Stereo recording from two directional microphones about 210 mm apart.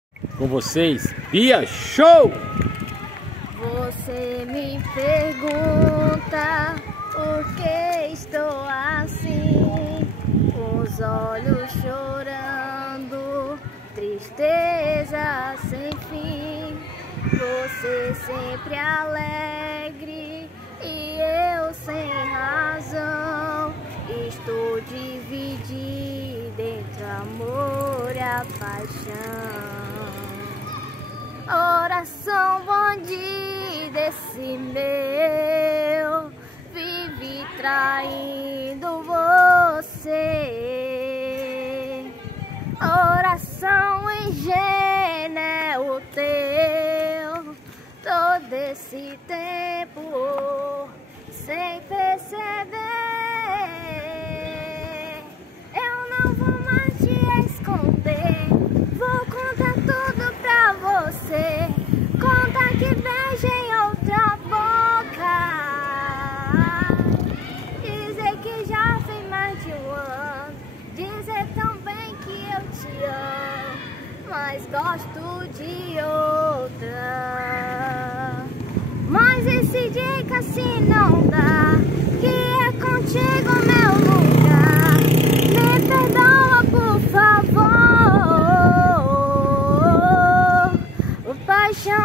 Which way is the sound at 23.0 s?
Centre (ahead or behind).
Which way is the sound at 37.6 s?
5° right (ahead or behind).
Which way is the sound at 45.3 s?
5° right (ahead or behind).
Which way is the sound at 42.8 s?
5° right (ahead or behind).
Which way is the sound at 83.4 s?
55° left (ahead or behind).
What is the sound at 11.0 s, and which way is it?
Speech, centre (ahead or behind).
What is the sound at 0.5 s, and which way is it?
Speech, centre (ahead or behind).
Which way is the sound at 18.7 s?
Centre (ahead or behind).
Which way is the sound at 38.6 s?
5° right (ahead or behind).